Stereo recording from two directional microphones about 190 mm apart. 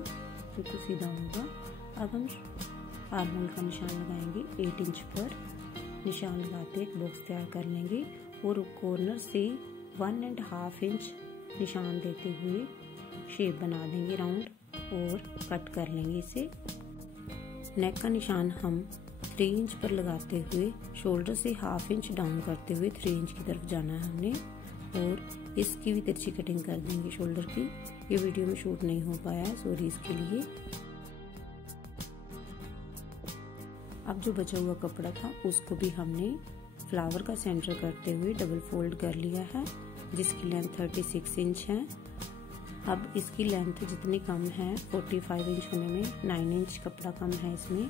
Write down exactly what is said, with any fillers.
बिल्कुल सीधा होगा। अब हम आर्म होल का निशान लगाएंगे। एट इंच पर निशान लगाते एक बॉक्स तैयार कर लेंगे और कॉर्नर से वन एंड हाफ इंच निशान देते हुए शेप बना देंगे राउंड और कट कर लेंगे इसे। नेक का निशान हम थ्री इंच पर लगाते हुए शोल्डर से हाफ इंच डाउन करते हुए थ्री इंच की तरफ जाना है हमने और इसकी भी तिरछी कटिंग कर देंगे शोल्डर की। ये वीडियो में शूट नहीं हो पाया है, सॉरी इसके लिए। अब जो बचा हुआ कपड़ा था उसको भी हमने फ्लावर का सेंटर करते हुए डबल फोल्ड कर लिया है, जिसकी लेंथ थर्टी सिक्स इंच है। अब इसकी लेंथ जितनी कम है, फोर्टी फाइव इंच होने में नाइन इंच कपड़ा कम है इसमें,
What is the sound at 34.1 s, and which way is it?
Speech, 10° left (ahead or behind).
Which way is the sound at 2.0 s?
10° left (ahead or behind).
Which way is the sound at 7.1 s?
10° left (ahead or behind).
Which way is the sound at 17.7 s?
10° left (ahead or behind).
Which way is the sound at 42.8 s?
10° left (ahead or behind).